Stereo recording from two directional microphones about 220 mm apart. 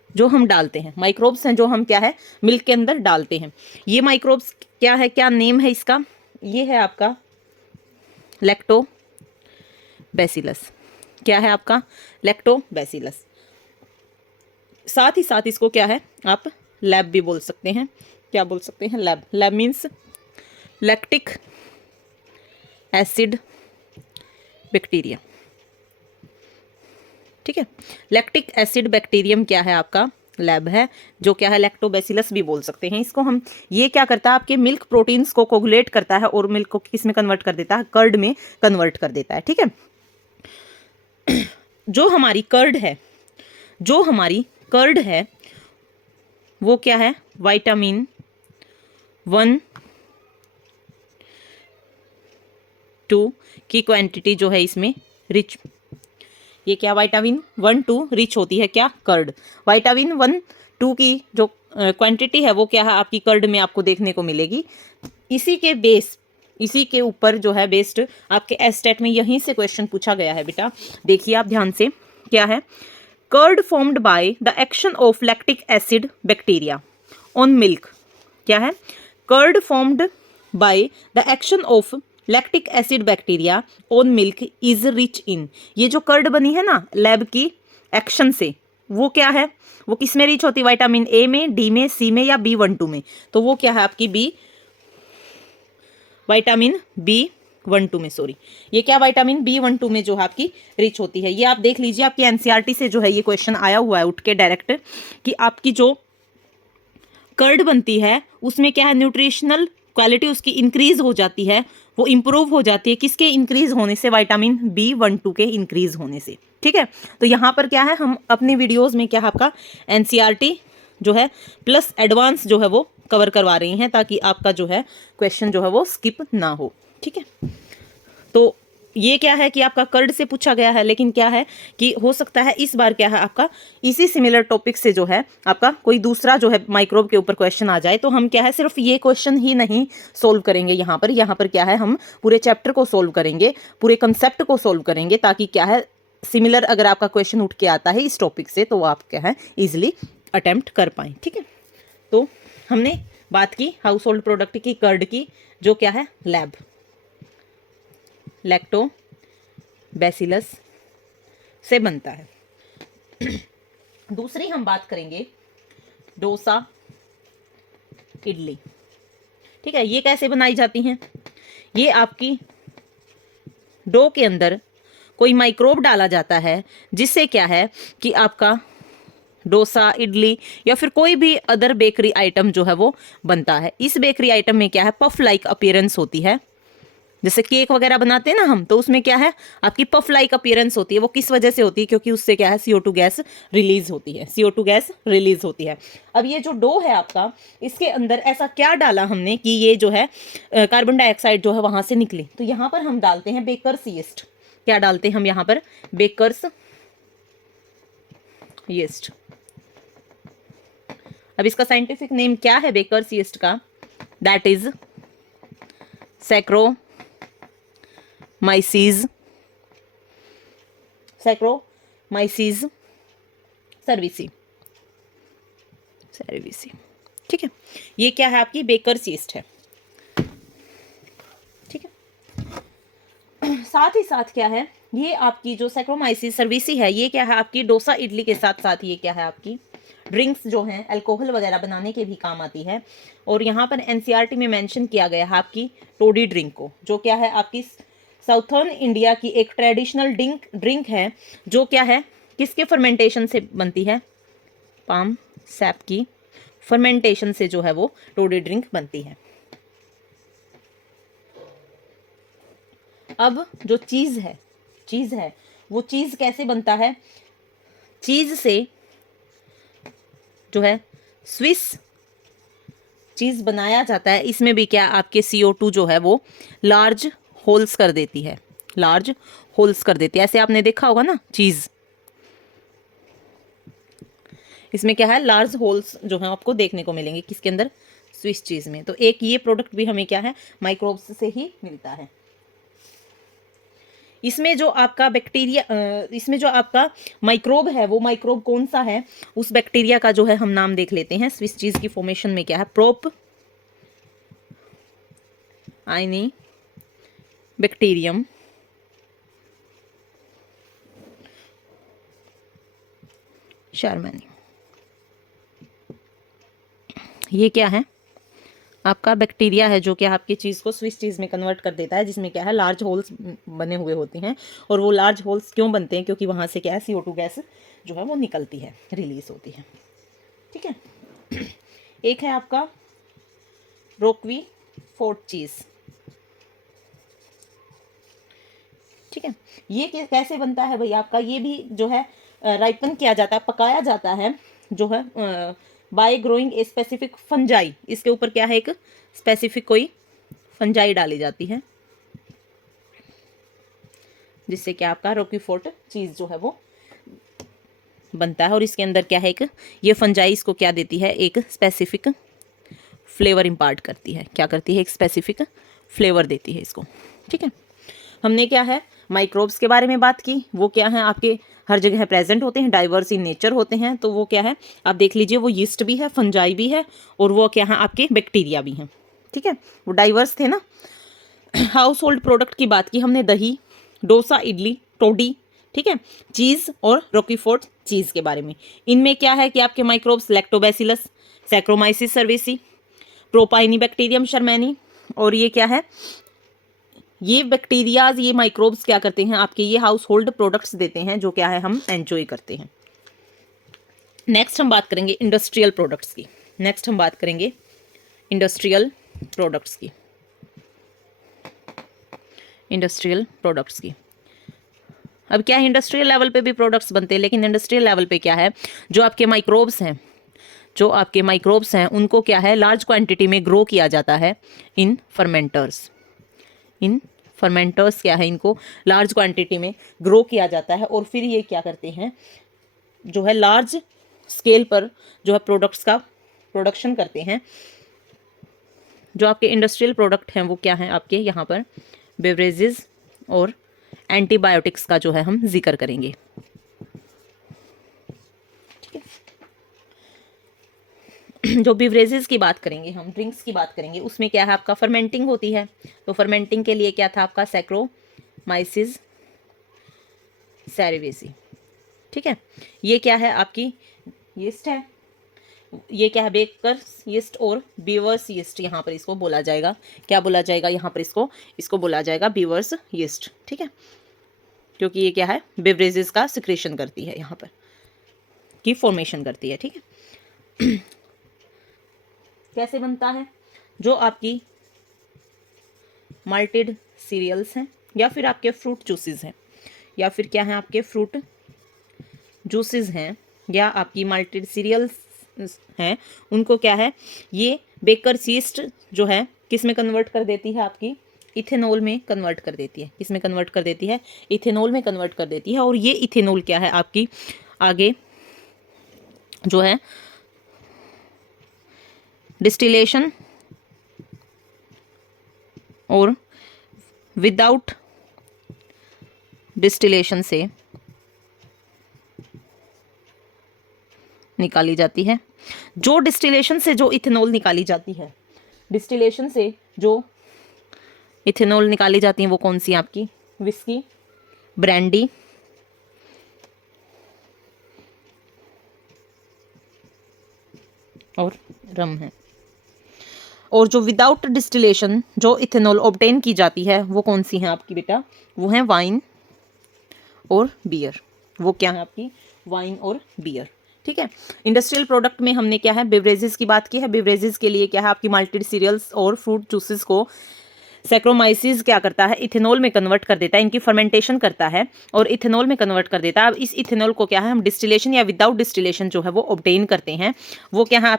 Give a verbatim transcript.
जो हम डालते हैं, माइक्रोब्स हैं जो हम क्या है मिल्क के अंदर डालते हैं। ये माइक्रोब्स क्या है, क्या नेम है इसका, ये है आपका लैक्टोबैसिलस। क्या है आपका लैक्टोबैसिलस। साथ ही साथ इसको क्या है आप लैब भी बोल सकते हैं। क्या बोल सकते हैं, lab. Lab means lactic acid bacteria. ठीक है, लैक्टिक एसिड बैक्टीरियम क्या है आपका लैब है, जो क्या है लैक्टोबैसिलस भी बोल सकते हैं इसको हम। ये क्या करता है आपके मिल्क प्रोटीन्स को कोगुलेट करता है और मिल्क को किस में कन्वर्ट कर देता है, कर्ड में कन्वर्ट कर देता है। ठीक है, जो हमारी कर्ड है जो हमारी कर्ड है वो क्या है विटामिन वन टू की क्वांटिटी जो है इसमें रिच, ये क्या विटामिन वन टू रिच होती है क्या कर्ड। विटामिन वन टू की जो क्वांटिटी है वो क्या है आपकी कर्ड में आपको देखने को मिलेगी। इसी के बेस इसी के ऊपर जो है बेस्ड आपके एस्टेट में यहीं से क्वेश्चन पूछा गया है बेटा। देखिए आप ध्यान से, क्या है curd formed by the action of lactic acid bacteria on milk. क्या है curd formed by the action of lactic acid bacteria on milk is rich in. ये जो कर्ड बनी है ना लैब की एक्शन से, वो क्या है वो किस में रिच होती है, विटामिन ए में, डी में, सी में या बी वन टू में। तो वो क्या है आपकी B vitamin B one two में, सॉरी ये क्या विटामिन बी वन टू में जो है आपकी रिच होती है। ये आप देख लीजिए आपकी एनसीईआरटी से जो है ये क्वेश्चन आया हुआ है उठ के डायरेक्ट, कि आपकी जो कर्ड बनती है उसमें क्या है न्यूट्रिशनल क्वालिटी उसकी इंक्रीज हो जाती है, वो इंप्रूव हो जाती है किसके इंक्रीज होने से, विटामिन बी वन टू के इंक्रीज होने से। ठीक है, तो यहाँ पर क्या है हम अपनी वीडियोस में क्या है आपका एनसीईआरटी जो है प्लस एडवांस जो है वो कवर करवा रही हैं, ताकि आपका जो है क्वेश्चन जो है वो स्किप ना हो। ठीक है, तो ये क्या है कि आपका कर्ड से पूछा गया है, लेकिन क्या है कि हो सकता है इस बार क्या है आपका इसी सिमिलर टॉपिक से जो है आपका कोई दूसरा जो है माइक्रोब के ऊपर क्वेश्चन आ जाए। तो हम क्या है सिर्फ ये क्वेश्चन ही नहीं सोल्व करेंगे यहाँ पर यहाँ पर क्या है हम पूरे चैप्टर को सोल्व करेंगे, पूरे कंसेप्ट को सोल्व करेंगे, ताकि क्या है सिमिलर अगर आपका क्वेश्चन उठ के आता है इस टॉपिक से तो आप क्या है ईजिली अटेम्प्ट कर पाएँ। ठीक है, तो हमने बात की हाउस होल्ड प्रोडक्ट की, कर्ड की, जो क्या है लैब लैक्टोबैसिलस से बनता है। दूसरी हम बात करेंगे डोसा इडली। ठीक है, ये कैसे बनाई जाती हैं? ये आपकी डो के अंदर कोई माइक्रोब डाला जाता है, जिससे क्या है कि आपका डोसा, इडली या फिर कोई भी अदर बेकरी आइटम जो है वो बनता है। इस बेकरी आइटम में क्या है, पफ लाइक अपीयरेंस होती है। जैसे केक वगैरह बनाते हैं ना हम, तो उसमें क्या है आपकी पफ लाइक अपीयरेंस होती है। वो किस वजह से होती है? क्योंकि उससे क्या है सी ओ टू गैस रिलीज होती है, सी ओ टू गैस रिलीज होती है। अब ये जो डो है आपका, इसके अंदर ऐसा क्या डाला हमने कि ये जो है कार्बन डाइऑक्साइड जो है वहां से निकली? तो यहाँ पर हम डालते हैं बेकर्स यीस्ट। क्या डालते हैं हम यहाँ पर? Bakers yeast. अब इसका साइंटिफिक नेम क्या है बेकर्स यीस्ट का? दैट इज सैक्रोमाइसीज सैक्रोमाइसीज सर्विसी सर्विसी ठीक है, ये क्या है आपकी बेकर्स यीस्ट है। ठीक है, साथ ही साथ क्या है, ये आपकी जो सैक्रोमाइसीज सर्विसी है, ये क्या है आपकी डोसा इडली के साथ साथ ये क्या है आपकी ड्रिंक्स जो हैं अल्कोहल वगैरह बनाने के भी काम आती है। और यहाँ पर एनसीईआरटी में मेंशन किया गया है आपकी टोडी ड्रिंक को, जो क्या है आपकी साउथर्न इंडिया की एक ट्रेडिशनल ड्रिंक ड्रिंक है, जो क्या है किसके फर्मेंटेशन से बनती है? पाम सैप की फर्मेंटेशन से जो है वो टोडी ड्रिंक बनती है। अब जो चीज़ है चीज़ है वो चीज़ कैसे बनता है? चीज़ से जो है स्विस चीज़ बनाया जाता है। इसमें भी क्या आपके सी ओ टू जो है वो लार्ज होल्स कर देती है, लार्ज होल्स कर देती है। ऐसे आपने देखा होगा ना चीज़, इसमें क्या है लार्ज होल्स जो है आपको देखने को मिलेंगे किसके अंदर? स्विस चीज़ में। तो एक ये प्रोडक्ट भी हमें क्या है माइक्रोब्स से ही मिलता है। इसमें जो आपका बैक्टीरिया, इसमें जो आपका माइक्रोब है वो माइक्रोब कौन सा है? उस बैक्टीरिया का जो है हम नाम देख लेते हैं। स्विस चीज़ की फॉर्मेशन में क्या है? Prop ini bacterium, Shermani। ये क्या है? आपका बैक्टीरिया है जो कि आपकी चीज़ को स्विस चीज़ में कन्वर्ट कर देता है, जिसमें क्या है लार्ज होल्स बने हुए होते हैं। और वो लार्ज होल्स क्यों बनते हैं? क्योंकि वहाँ से क्या है सी ओ टू गैस जो है वो निकलती है, रिलीज होती है। ठीक है। एक है आपका रोक्वी फोर्ट चीज़। ठीक है। ये कैसे बनता है भाई आपका? ये भी जो है राइपन किया जाता है, पकाया जाता है जो है bye growing a specific fungi. इसके ऊपर क्या है? एक स्पेसिफिक कोई फंजाई डाली जाती है, जिससे क्या आपका रोक्वीफोर्ट चीज़ जो है वो बनता है। और इसके अंदर क्या है? एक ये फंजाई इसको क्या देती है? एक स्पेसिफिक फ्लेवर इम्पार्ट करती है। क्या करती है? एक स्पेसिफिक फ्लेवर देती है इसको। ठीक है। हमने क्या है माइक्रोब्स के बारे में बात की। वो क्या है? आपके हर जगह प्रेजेंट होते हैं, डाइवर्स इन नेचर होते हैं। तो वो क्या है? आप देख लीजिए, वो यीस्ट भी है, फंजाई भी है, और वो क्या है? आपके बैक्टीरिया भी हैं। ठीक है। वो डाइवर्स थे ना। हाउस होल्ड प्रोडक्ट की बात की हमने, दही, डोसा, इडली, टोडी, ठीक है, चीज़ और रोक्वीफोर्ट चीज़ के बारे में। इनमें क्या है कि आपके माइक्रोब्स लैक्टोबैसिलस, सैक्रोमाइसिस सर्वेसी, प्रोपाइनीबैक्टीरियम शर्मैनी। और ये क्या है? ये बैक्टीरियाज, ये माइक्रोब्स क्या करते हैं? आपके ये हाउस होल्ड प्रोडक्ट्स देते हैं जो क्या है हम एंजॉय करते हैं। नेक्स्ट हम बात करेंगे इंडस्ट्रियल प्रोडक्ट्स की। नेक्स्ट हम बात करेंगे इंडस्ट्रियल प्रोडक्ट्स की। इंडस्ट्रियल प्रोडक्ट्स की अब क्या है? इंडस्ट्रियल लेवल पे भी प्रोडक्ट्स बनते हैं, लेकिन इंडस्ट्रियल लेवल पे क्या है? जो आपके माइक्रोब्स हैं जो आपके माइक्रोब्स हैं उनको क्या है? लार्ज क्वांटिटी में ग्रो किया जाता है इन फर्मेंटर्स। इन फर्मेंटर्स क्या है? इनको लार्ज क्वांटिटी में ग्रो किया जाता है, और फिर ये क्या करते हैं? जो है लार्ज स्केल पर जो है प्रोडक्ट्स का प्रोडक्शन करते हैं। जो आपके इंडस्ट्रियल प्रोडक्ट हैं वो क्या है? आपके यहाँ पर बेवरेजेस और एंटीबायोटिक्स का जो है हम जिक्र करेंगे। ठीक है। जो बेवरेजेस की बात करेंगे हम, ड्रिंक्स की बात करेंगे, उसमें क्या है? आपका फर्मेंटिंग होती है। तो फर्मेंटिंग के लिए क्या था? आपका सैक्रोमाइसिस सेरेवेसी। ठीक है। ये क्या है? आपकी यीस्ट है। ये क्या है? बेकर्स यीस्ट और बीवर्स यीस्ट, यहाँ पर इसको बोला जाएगा। क्या बोला जाएगा? यहाँ पर इसको इसको बोला जाएगा बीवर्स यीस्ट। ठीक है। क्योंकि ये क्या है? बेवरेजेस का सिक्रेशन करती है, यहाँ पर की फॉर्मेशन करती है। ठीक है। कैसे बनता है? जो आपकी माल्टेड सीरियल्स हैं, या फिर आपके फ्रूट जूसेस हैं, या फिर क्या है? आपके फ्रूट जूसेस हैं, या आपकी माल्टेड सीरियल्स हैं, उनको क्या है? ये बेकर्स यीस्ट जो है किस में कन्वर्ट कर देती है? आपकी इथेनॉल में कन्वर्ट कर देती है। किस में कन्वर्ट कर देती है? इथेनॉल में कन्वर्ट कर देती है। और ये इथेनॉल क्या है? आपकी आगे जो है डिस्टिलेशन और विदाउट डिस्टिलेशन से निकाली जाती है। जो डिस्टिलेशन से जो इथेनॉल निकाली जाती है, डिस्टिलेशन से जो इथेनॉल निकाली जाती है वो कौन सी? आपकी विस्की, ब्रांडी, और रम है। और जो विदाउट डिस्टिलेशन जो इथेनॉल ऑब्टेन की जाती है वो कौन सी है आपकी बेटा? वो है वाइन और बियर। वो क्या है? आपकी वाइन और बियर। ठीक है। इंडस्ट्रियल प्रोडक्ट में हमने क्या है? बेवरेजेस की बात की है। बेवरेजेस के लिए क्या है? आपकी माल्टेड सीरियल्स और फ्रूट जूसेस को सैक्रोमाइसिस क्या करता है? इथेनॉल में कन्वर्ट कर देता है। इनकी फर्मेंटेशन करता है और इथेनॉल में कन्वर्ट कर देता है। अब इस इथेनॉल को क्या है? हम डिस्टिलेशन या विदाउट डिस्टिलेशन जो है वो ऑब्टेन करते हैं। वो क्या है?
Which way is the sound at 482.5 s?
45° left (ahead or behind).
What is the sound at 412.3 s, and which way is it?
Speech, 50° left (ahead or behind).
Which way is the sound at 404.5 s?
30° left (ahead or behind).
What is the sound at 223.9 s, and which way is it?
A woman's voice, 45° left (ahead or behind).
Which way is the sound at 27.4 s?
45° left (ahead or behind).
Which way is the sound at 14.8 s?
35° left (ahead or behind).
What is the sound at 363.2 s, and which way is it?
Speech, 45° left (ahead or behind).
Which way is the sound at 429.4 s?
20° left (ahead or behind).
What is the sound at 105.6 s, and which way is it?
Speech, 30° left (ahead or behind).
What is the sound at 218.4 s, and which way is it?
A woman's voice, 55° left (ahead or behind).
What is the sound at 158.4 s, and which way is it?
Speech, 55° left (ahead or behind).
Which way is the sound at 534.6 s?
45° left (ahead or behind).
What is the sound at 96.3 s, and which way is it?
Speech, 30° left (ahead or behind).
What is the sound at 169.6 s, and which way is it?
Speech, 55° left (ahead or behind).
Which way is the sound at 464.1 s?
45° left (ahead or behind).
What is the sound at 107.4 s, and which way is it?
Speech, 35° left (ahead or behind).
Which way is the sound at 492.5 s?
45° left (ahead or behind).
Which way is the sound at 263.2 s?
55° left (ahead or behind).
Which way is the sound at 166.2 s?
55° left (ahead or behind).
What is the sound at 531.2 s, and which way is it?
A woman's voice, 45° left (ahead or behind).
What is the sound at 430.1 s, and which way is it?
Speech, 30° left (ahead or behind).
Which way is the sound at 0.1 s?
50° left (ahead or behind).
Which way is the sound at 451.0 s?
40° left (ahead or behind).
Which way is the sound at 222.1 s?
40° left (ahead or behind).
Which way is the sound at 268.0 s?
55° left (ahead or behind).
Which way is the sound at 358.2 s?
35° left (ahead or behind).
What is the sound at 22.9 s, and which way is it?
A woman's voice, 45° left (ahead or behind).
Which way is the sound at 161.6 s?
45° left (ahead or behind).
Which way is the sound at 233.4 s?
40° left (ahead or behind).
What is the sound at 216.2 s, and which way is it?
A woman's voice, 55° left (ahead or behind).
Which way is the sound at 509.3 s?
40° left (ahead or behind).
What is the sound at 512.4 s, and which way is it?
Speech, 45° left (ahead or behind).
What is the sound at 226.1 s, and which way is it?
A woman's voice, 45° left (ahead or behind).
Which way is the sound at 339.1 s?
45° left (ahead or behind).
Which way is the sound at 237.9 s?
45° left (ahead or behind).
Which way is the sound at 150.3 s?
30° left (ahead or behind).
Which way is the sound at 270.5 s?
55° left (ahead or behind).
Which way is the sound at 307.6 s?
40° left (ahead or behind).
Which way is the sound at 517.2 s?
45° left (ahead or behind).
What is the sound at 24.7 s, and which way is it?
A woman's voice, 45° left (ahead or behind).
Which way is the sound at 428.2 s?
50° left (ahead or behind).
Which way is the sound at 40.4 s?
35° left (ahead or behind).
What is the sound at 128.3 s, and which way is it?
Speech, 40° left (ahead or behind).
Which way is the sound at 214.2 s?
50° left (ahead or behind).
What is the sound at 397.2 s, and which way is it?
Speech, 20° left (ahead or behind).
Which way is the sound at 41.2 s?
40° left (ahead or behind).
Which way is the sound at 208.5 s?
55° left (ahead or behind).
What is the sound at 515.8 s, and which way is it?
Speech, 45° left (ahead or behind).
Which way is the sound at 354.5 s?
45° left (ahead or behind).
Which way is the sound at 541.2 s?
30° right (ahead or behind).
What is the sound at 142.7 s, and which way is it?
Speech, 15° left (ahead or behind).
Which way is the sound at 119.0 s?
25° left (ahead or behind).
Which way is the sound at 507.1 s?
40° left (ahead or behind).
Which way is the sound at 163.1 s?
55° left (ahead or behind).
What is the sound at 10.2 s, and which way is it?
A woman's voice, 45° left (ahead or behind).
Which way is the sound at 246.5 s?
35° left (ahead or behind).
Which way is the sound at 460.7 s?
50° left (ahead or behind).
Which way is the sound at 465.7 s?
50° left (ahead or behind).